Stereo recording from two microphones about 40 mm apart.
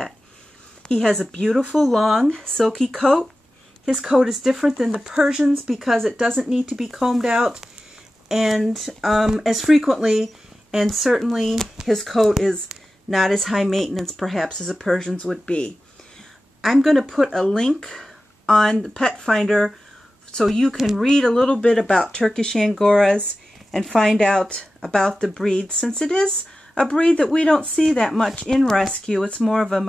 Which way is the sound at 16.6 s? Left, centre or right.
Centre.